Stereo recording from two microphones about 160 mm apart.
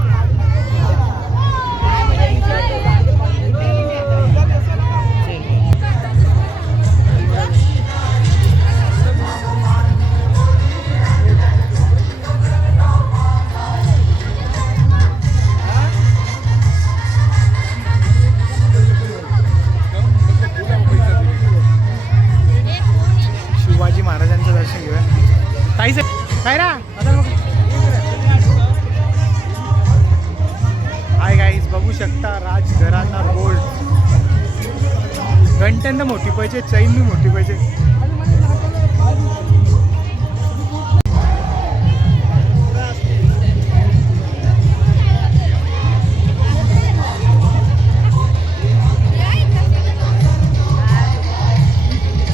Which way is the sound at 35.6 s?
Centre (ahead or behind).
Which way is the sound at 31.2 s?
Centre (ahead or behind).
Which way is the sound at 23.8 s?
20° left (ahead or behind).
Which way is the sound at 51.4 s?
75° left (ahead or behind).